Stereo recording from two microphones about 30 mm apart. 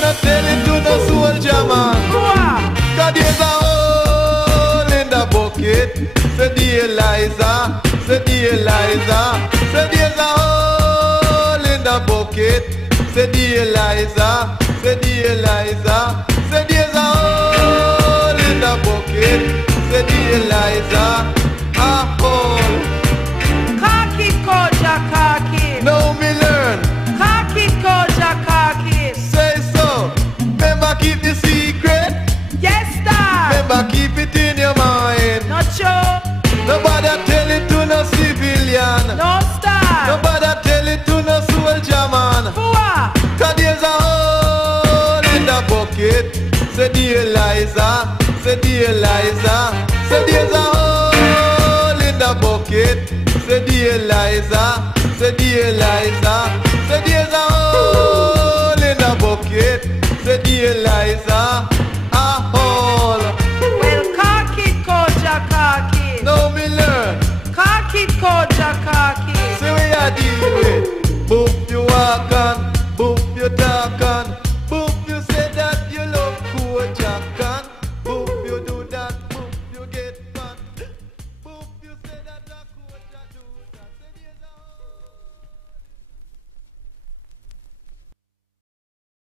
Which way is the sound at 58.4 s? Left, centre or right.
Centre.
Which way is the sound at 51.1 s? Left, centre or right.
Centre.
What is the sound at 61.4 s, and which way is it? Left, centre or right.
Music, centre.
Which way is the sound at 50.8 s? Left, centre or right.
Centre.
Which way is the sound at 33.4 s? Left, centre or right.
Centre.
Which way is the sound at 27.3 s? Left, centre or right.
Centre.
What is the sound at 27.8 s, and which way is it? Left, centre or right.
Music, centre.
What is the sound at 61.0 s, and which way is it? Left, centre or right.
Music, centre.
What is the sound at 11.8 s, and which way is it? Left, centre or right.
Music, centre.